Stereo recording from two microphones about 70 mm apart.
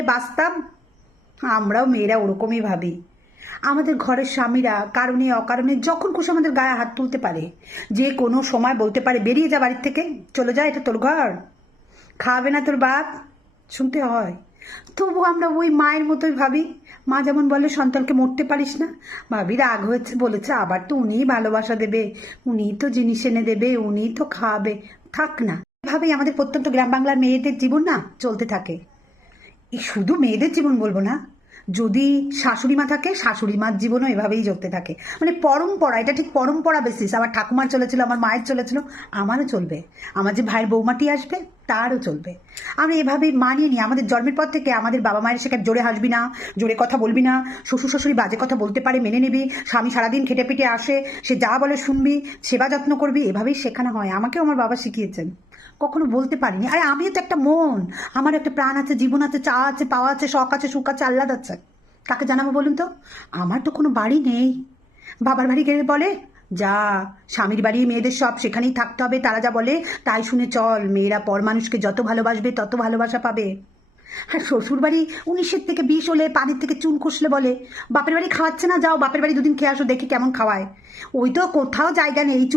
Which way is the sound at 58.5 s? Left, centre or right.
Right.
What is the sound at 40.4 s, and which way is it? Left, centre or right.
Speech, right.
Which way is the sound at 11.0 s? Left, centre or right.
Right.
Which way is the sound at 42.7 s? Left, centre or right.
Right.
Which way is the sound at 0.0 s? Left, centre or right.
Right.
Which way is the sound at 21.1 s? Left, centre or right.
Right.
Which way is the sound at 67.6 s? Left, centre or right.
Right.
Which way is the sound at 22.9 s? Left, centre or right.
Right.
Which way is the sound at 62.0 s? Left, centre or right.
Right.